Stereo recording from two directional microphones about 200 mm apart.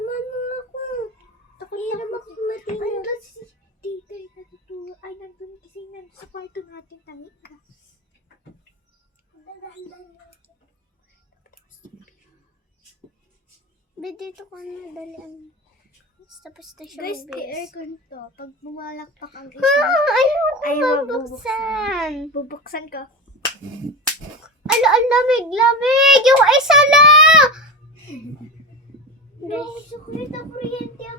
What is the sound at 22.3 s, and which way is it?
Speech, 50° left (ahead or behind).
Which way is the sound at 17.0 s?
50° left (ahead or behind).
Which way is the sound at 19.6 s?
Centre (ahead or behind).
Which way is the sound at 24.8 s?
Centre (ahead or behind).